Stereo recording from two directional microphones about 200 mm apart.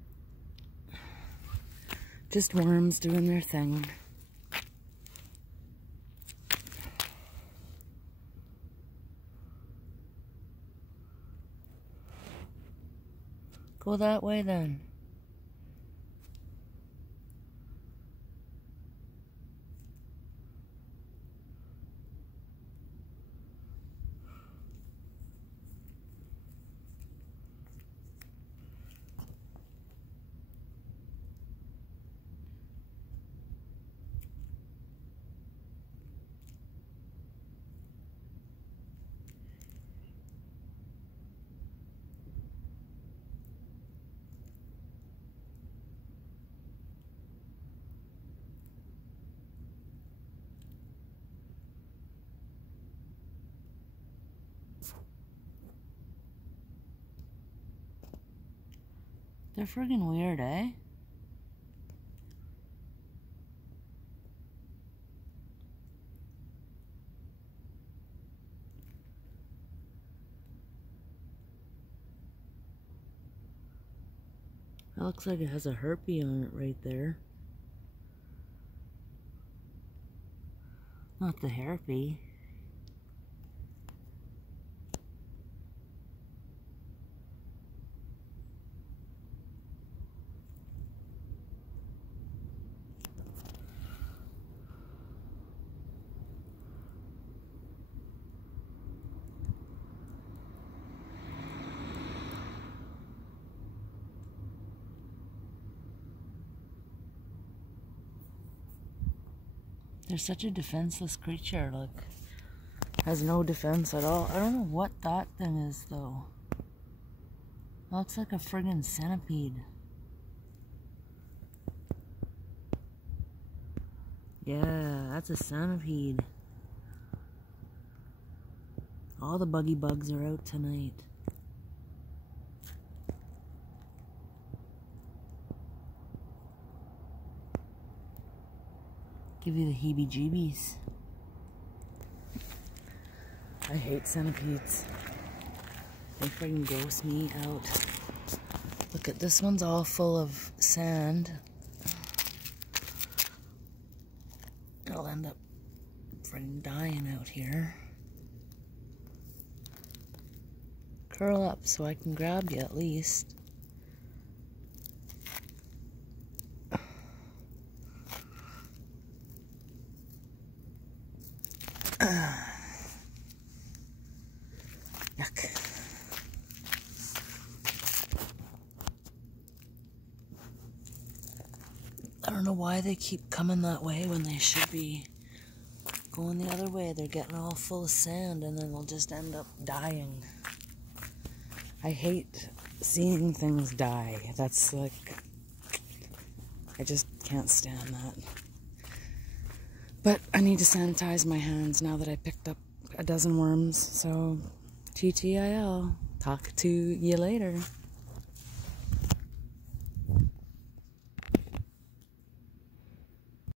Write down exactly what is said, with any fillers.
Just worms doing their thing. Go that way then. They're friggin' weird, eh? That looks like it has a harpy on it right there. Not the harpy. They're such a defenseless creature, like, has no defense at all. I don't know what that thing is, though. It looks like a friggin' centipede. Yeah, that's a centipede. All the buggy bugs are out tonight. Give you the heebie-jeebies. I hate centipedes. They freaking gross me out. Look at this one's all full of sand. It'll end up freaking dying out here. Curl up so I can grab you at least. Yuck. I don't know why they keep coming that way when they should be going the other way. They're getting all full of sand and then they'll just end up dying. I hate seeing things die. That's like, I just can't stand that. But I need to sanitize my hands now that I picked up a dozen worms, so T T I L. Talk to you later.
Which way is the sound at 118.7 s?
5° left (ahead or behind).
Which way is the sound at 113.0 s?
10° left (ahead or behind).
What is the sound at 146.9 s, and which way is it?
Speech, 10° left (ahead or behind).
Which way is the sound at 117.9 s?
5° left (ahead or behind).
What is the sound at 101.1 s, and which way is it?
Vehicle, 60° right (ahead or behind).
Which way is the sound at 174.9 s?
15° right (ahead or behind).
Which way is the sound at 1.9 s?
10° right (ahead or behind).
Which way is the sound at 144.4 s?
60° right (ahead or behind).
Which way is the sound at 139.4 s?
10° left (ahead or behind).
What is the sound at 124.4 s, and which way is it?
Speech, 10° left (ahead or behind).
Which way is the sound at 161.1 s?
Centre (ahead or behind).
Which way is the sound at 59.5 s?
Centre (ahead or behind).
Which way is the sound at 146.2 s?
Centre (ahead or behind).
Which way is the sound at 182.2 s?
Centre (ahead or behind).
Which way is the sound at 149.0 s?
Centre (ahead or behind).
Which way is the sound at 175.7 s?
5° right (ahead or behind).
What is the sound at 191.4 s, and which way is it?
Speech, 5° right (ahead or behind).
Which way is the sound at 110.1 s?
5° right (ahead or behind).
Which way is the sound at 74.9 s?
5° right (ahead or behind).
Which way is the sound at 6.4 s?
5° right (ahead or behind).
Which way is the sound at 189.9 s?
5° right (ahead or behind).